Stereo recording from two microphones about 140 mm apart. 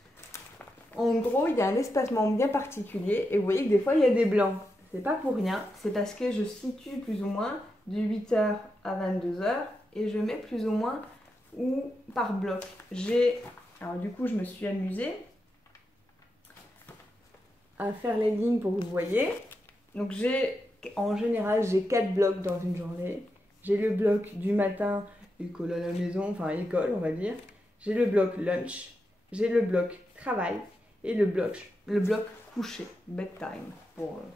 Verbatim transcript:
En gros, il y a un espacement bien particulier et vous voyez que des fois, il y a des blancs. C'est pas pour rien, c'est parce que je situe plus ou moins de huit heures à vingt-deux heures et je mets plus ou moins ou par bloc. J'ai, alors du coup, je me suis amusée à faire les lignes pour que vous voyez. Donc j'ai, en général, j'ai quatre blocs dans une journée. J'ai le bloc du matin, école à la maison, enfin école on va dire. J'ai le bloc lunch, j'ai le bloc travail et le bloc, le bloc coucher, bedtime, pour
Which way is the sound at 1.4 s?
20° left (ahead or behind).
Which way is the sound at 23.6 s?
15° right (ahead or behind).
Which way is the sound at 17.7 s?
15° right (ahead or behind).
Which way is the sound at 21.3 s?
15° right (ahead or behind).